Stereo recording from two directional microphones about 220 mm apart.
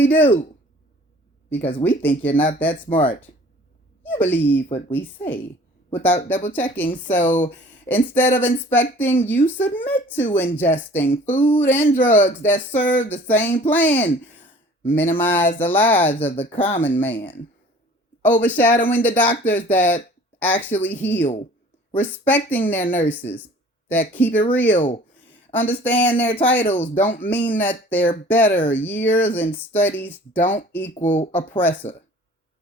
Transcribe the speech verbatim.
we do, because we think you're not that smart. You believe what we say without double checking. So instead of inspecting, you submit to ingesting food and drugs that serve the same plan. Minimize the lives of the common man. Overshadowing the doctors that actually heal. Respecting their nurses that keep it real. Understand their titles don't mean that they're better. Years and studies don't equal oppressor.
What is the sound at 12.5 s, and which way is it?
Speech, 35° left (ahead or behind).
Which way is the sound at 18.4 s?
5° left (ahead or behind).